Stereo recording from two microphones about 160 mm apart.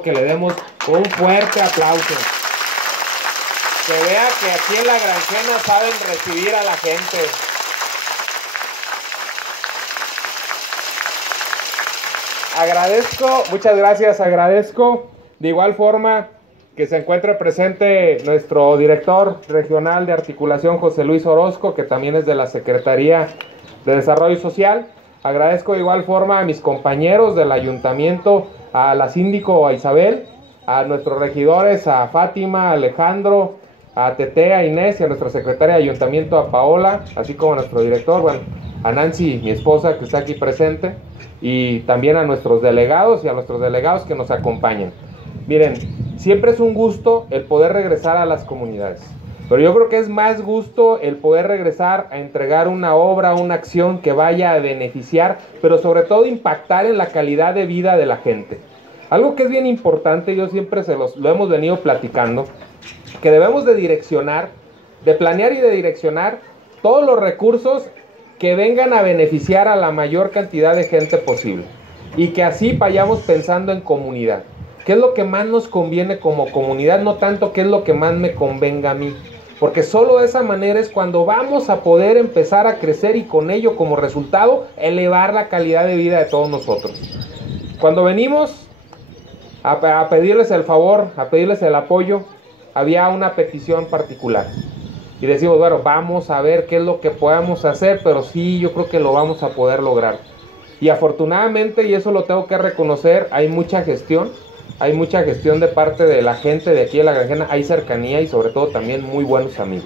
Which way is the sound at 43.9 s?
35° right (ahead or behind).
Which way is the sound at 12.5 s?
20° right (ahead or behind).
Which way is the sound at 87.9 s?
35° right (ahead or behind).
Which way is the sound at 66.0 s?
35° right (ahead or behind).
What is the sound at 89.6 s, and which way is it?
Speech, 35° right (ahead or behind).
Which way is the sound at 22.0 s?
35° right (ahead or behind).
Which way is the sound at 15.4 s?
40° right (ahead or behind).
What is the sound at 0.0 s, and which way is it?
Speech, 55° right (ahead or behind).